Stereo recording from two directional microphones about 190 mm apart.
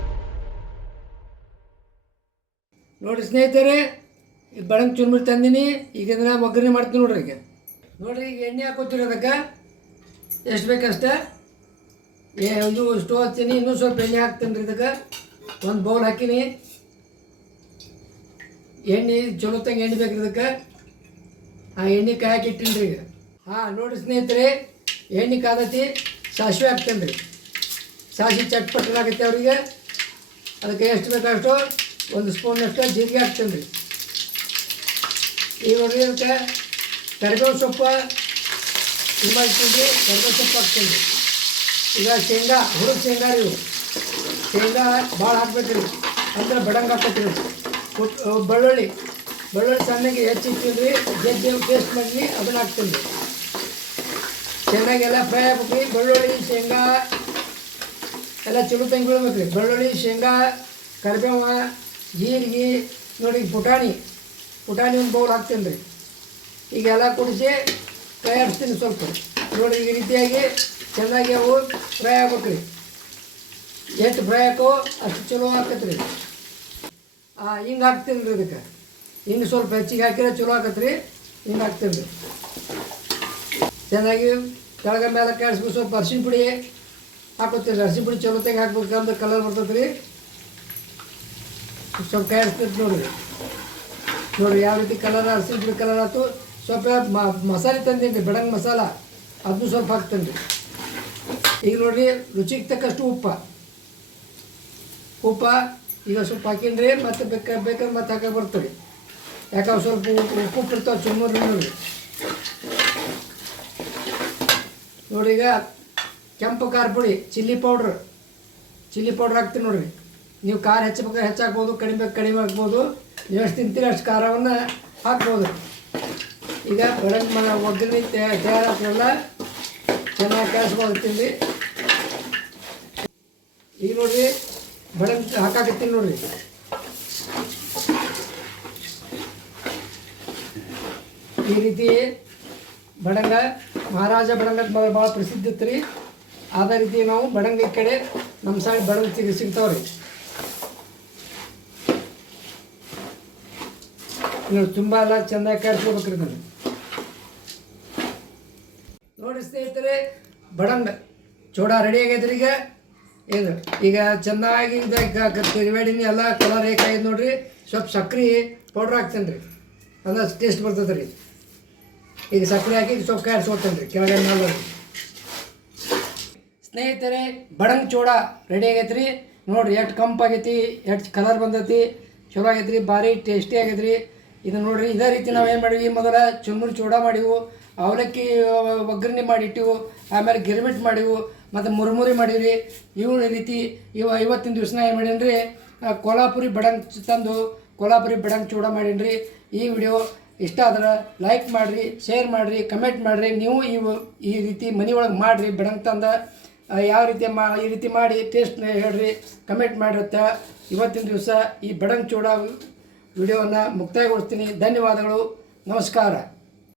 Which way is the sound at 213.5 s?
50° right (ahead or behind).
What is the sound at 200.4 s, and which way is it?
Speech, 40° right (ahead or behind).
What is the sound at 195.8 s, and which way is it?
Speech, 45° right (ahead or behind).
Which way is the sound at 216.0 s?
40° right (ahead or behind).